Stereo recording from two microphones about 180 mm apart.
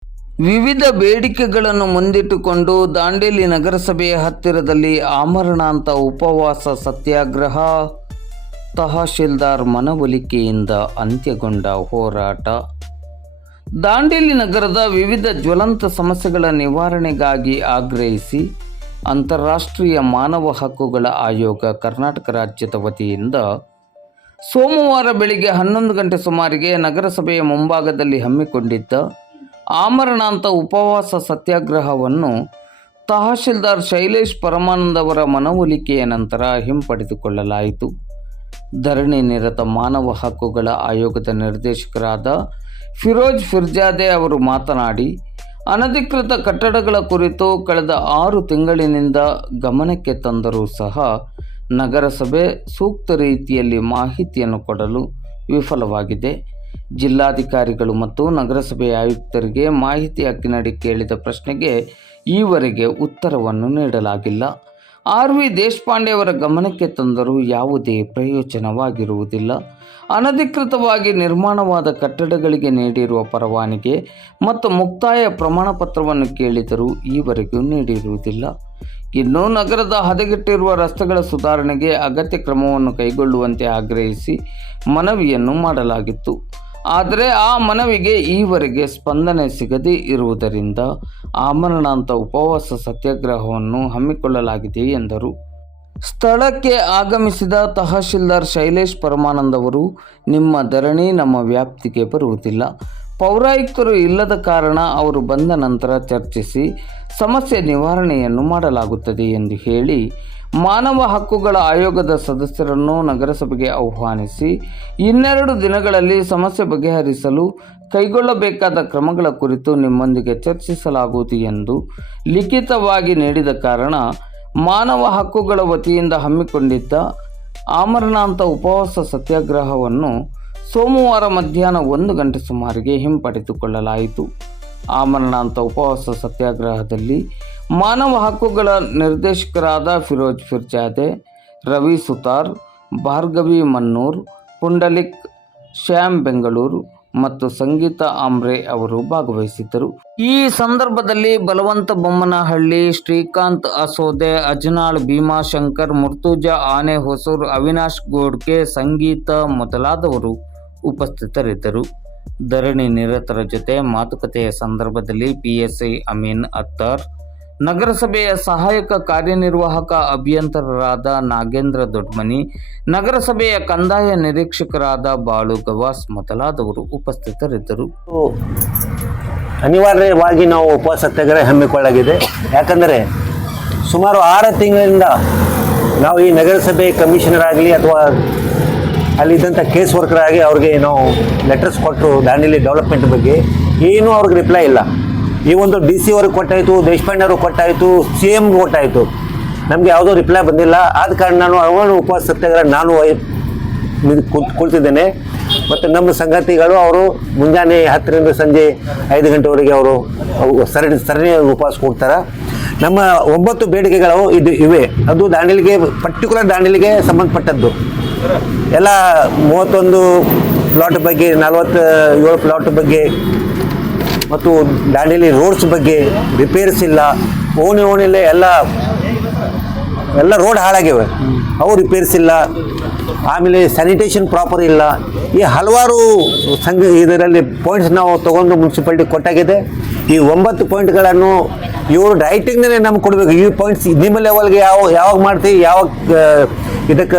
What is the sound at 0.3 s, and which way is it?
A man's voice, 30° right (ahead or behind).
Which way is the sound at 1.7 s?
20° right (ahead or behind).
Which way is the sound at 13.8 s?
30° right (ahead or behind).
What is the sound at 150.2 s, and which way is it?
A man's voice, 30° right (ahead or behind).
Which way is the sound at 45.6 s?
25° right (ahead or behind).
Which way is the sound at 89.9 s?
20° right (ahead or behind).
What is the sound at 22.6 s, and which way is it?
Speech, 30° right (ahead or behind).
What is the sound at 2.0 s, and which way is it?
A man's voice, 30° right (ahead or behind).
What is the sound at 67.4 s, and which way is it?
A man's voice, 20° right (ahead or behind).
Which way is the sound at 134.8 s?
20° right (ahead or behind).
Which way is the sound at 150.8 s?
35° right (ahead or behind).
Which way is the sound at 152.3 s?
35° right (ahead or behind).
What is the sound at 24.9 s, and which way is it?
Speech, 30° right (ahead or behind).